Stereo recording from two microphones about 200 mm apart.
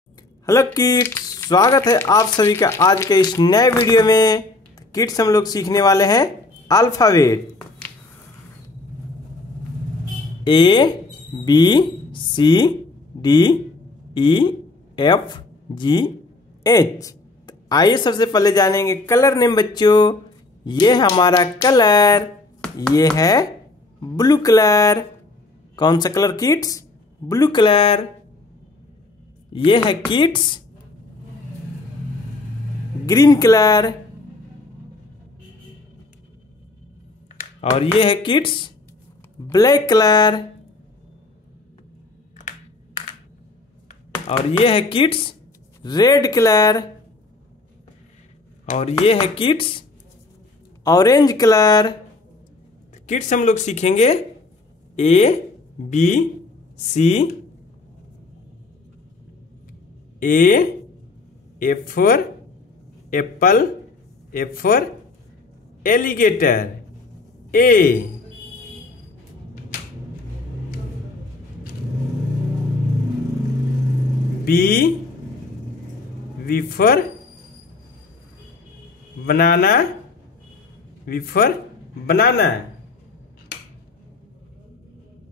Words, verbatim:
Hello kids, स्वागत है आप सभी का आज के इस नए वीडियो में। किड्स हम लोग सीखने वाले हैं alphabet A B C D E F G H. आइए सबसे पहले जानेंगे कलर नेम बच्चों। ये हमारा कलर ये है ब्लू कलर। कौन सा कलर किड्स? Blue colour. ये है किड्स ग्रीन कलर। और ये है किड्स ब्लैक कलर। और ये है किड्स रेड कलर। और ये है किड्स ऑरेंज कलर। किड्स हम लोग सीखेंगे A B C. A A for Apple, A for alligator, A. B we for banana, we for banana.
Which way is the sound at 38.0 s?
25° left (ahead or behind).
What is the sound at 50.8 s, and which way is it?
Speech, 20° left (ahead or behind).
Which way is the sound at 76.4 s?
50° left (ahead or behind).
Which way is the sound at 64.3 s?
45° left (ahead or behind).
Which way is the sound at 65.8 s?
45° left (ahead or behind).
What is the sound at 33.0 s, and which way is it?
Speech, 20° left (ahead or behind).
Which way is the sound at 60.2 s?
40° left (ahead or behind).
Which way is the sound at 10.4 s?
25° left (ahead or behind).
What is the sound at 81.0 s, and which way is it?
A man's voice, 50° left (ahead or behind).